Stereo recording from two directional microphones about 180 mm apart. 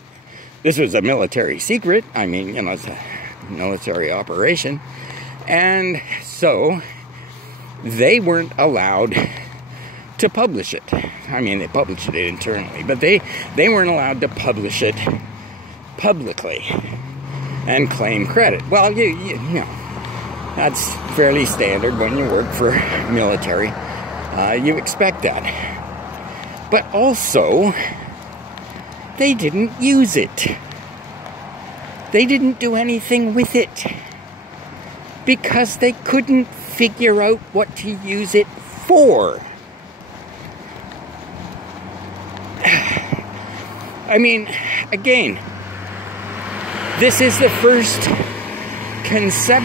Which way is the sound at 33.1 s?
50° right (ahead or behind).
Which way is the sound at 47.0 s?
45° right (ahead or behind).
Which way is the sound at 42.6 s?
45° right (ahead or behind).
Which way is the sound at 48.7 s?
45° right (ahead or behind).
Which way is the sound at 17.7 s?
50° right (ahead or behind).